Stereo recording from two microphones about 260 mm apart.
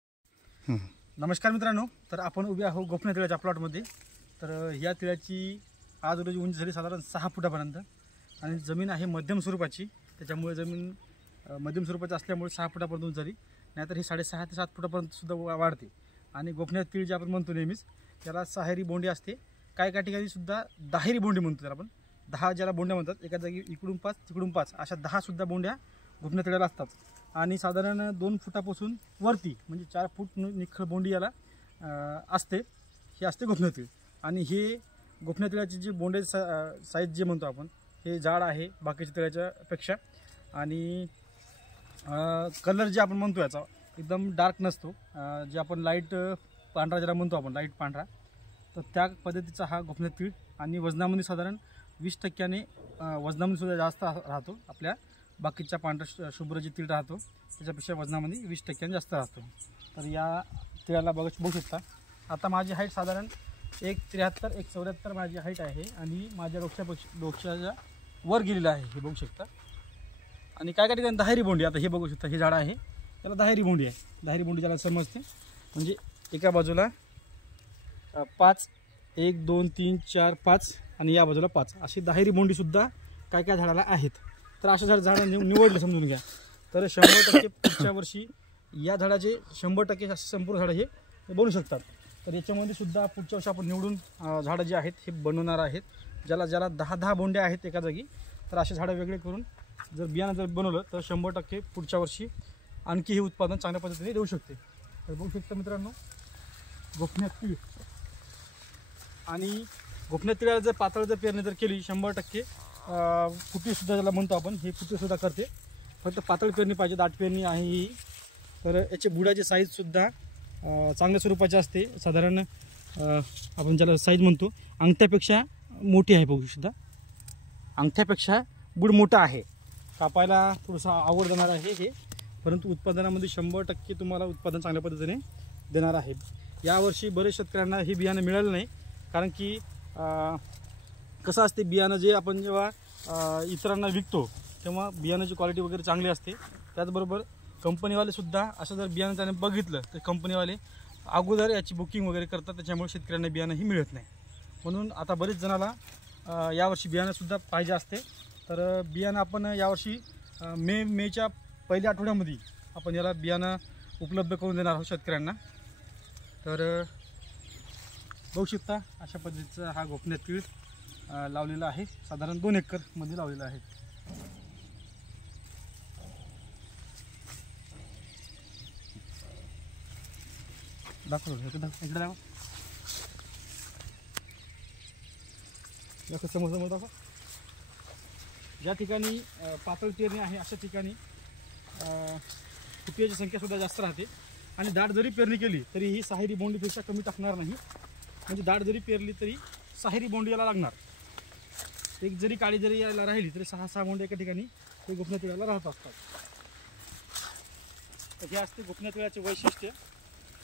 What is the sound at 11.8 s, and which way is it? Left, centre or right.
Speech, centre.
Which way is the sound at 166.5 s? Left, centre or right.
Centre.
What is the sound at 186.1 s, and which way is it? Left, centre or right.
Speech, right.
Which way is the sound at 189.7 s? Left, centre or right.
Right.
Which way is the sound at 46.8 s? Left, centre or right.
Centre.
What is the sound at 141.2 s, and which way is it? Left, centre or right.
Speech, centre.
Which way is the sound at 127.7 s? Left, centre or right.
Centre.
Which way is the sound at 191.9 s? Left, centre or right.
Right.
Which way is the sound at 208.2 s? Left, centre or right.
Right.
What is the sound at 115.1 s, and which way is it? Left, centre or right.
Speech, centre.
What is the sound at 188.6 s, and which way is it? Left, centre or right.
Speech, right.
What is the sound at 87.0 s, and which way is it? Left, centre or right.
A man's voice, centre.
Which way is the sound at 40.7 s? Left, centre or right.
Centre.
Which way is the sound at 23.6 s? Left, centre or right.
Centre.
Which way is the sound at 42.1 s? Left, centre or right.
Centre.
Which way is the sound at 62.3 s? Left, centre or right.
Centre.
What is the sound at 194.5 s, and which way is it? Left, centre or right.
Speech, right.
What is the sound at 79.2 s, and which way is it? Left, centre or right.
Speech, centre.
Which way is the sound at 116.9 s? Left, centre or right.
Centre.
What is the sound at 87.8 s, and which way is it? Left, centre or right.
Speech, centre.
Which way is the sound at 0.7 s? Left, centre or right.
Centre.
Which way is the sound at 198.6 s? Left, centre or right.
Right.